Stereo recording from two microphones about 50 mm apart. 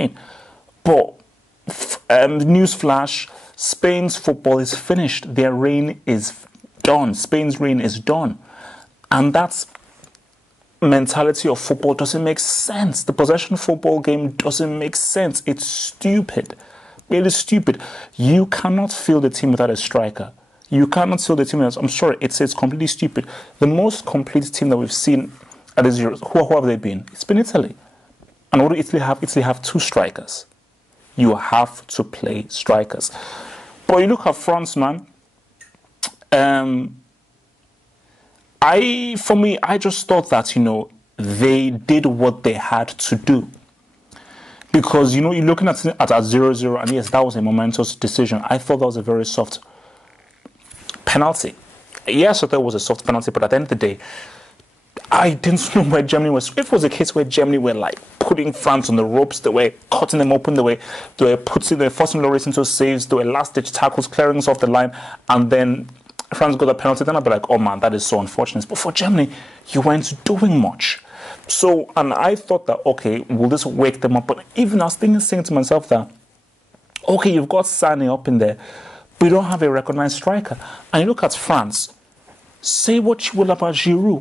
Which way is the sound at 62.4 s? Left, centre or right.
Centre.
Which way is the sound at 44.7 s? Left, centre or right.
Centre.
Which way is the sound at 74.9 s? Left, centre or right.
Centre.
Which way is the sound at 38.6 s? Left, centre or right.
Centre.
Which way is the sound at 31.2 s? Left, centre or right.
Centre.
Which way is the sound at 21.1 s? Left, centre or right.
Centre.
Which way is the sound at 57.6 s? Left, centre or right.
Centre.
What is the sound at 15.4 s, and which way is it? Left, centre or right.
Speech, centre.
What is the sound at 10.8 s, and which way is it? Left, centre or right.
Speech, centre.